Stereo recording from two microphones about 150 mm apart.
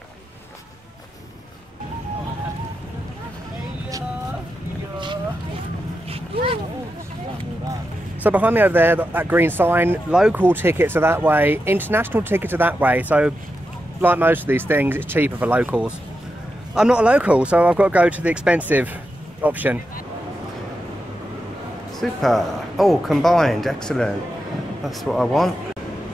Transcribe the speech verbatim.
So behind me over there, that green sign, local tickets are that way, international tickets are that way. So like most of these things, it's cheaper for locals. I'm not a local, so I've got to go to the expensive option. Super. Oh, combined, excellent. That's what I want.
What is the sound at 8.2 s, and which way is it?
Speech, 10° right (ahead or behind).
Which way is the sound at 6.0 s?
40° right (ahead or behind).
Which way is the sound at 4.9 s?
30° right (ahead or behind).